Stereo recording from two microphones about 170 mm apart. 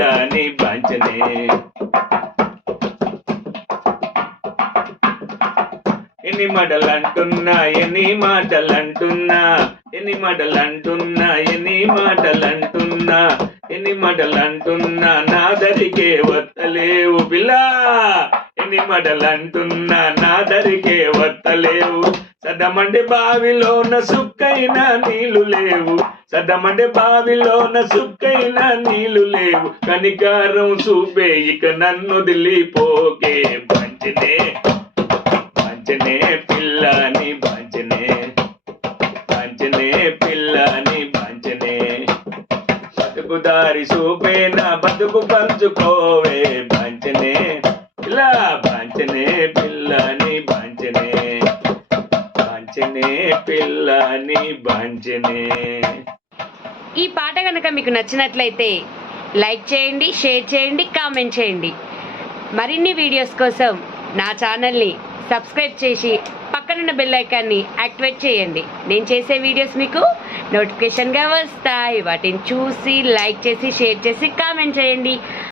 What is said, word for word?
నీ బాంచనే ఎన్ని మాటలంటున్నా ఎన్ని మాటలంటున్నా ఎన్ని మాటలంటున్నా ఎన్ని మాటలంటున్నా ఎన్ని మాటలంటున్నా నా దరికే వత్తలేవు పిల్లా ఎన్ని మాటలంటున్నా నా దరికే వత్తలేవు సదమంటే బావిలోన సుక్కైన నీళ్లు లేవు సదమంటే బావిలోన సుక్కైన నీళ్లు లేవు కనికారం చూపే ఇక నన్ను వదిలిపోకే పంచనే పంచనే పిల్లని పంచనే పంచనే పిల్లని పంచనే బతుకు దారి చూపే నా బతుకు పంచుకోవే పంచనే పిల్ల పంచనే పిల్లని పంచనే పంచనే పిల్లని పంచనే. ఈ పాట కనుక మీకు నచ్చినట్లయితే లైక్ చేయండి, షేర్ చేయండి, కామెంట్ చేయండి. మరిన్ని వీడియోస్ కోసం నా ఛానల్ని సబ్స్క్రైబ్ చేసి పక్కనున్న బెల్ ఐకాన్ని యాక్టివేట్ చేయండి. నేను చేసే వీడియోస్ మీకు నోటిఫికేషన్గా వస్తాయి. వాటిని చూసి లైక్ చేసి షేర్ చేసి కామెంట్ చేయండి.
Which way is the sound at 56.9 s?
10° right (ahead or behind).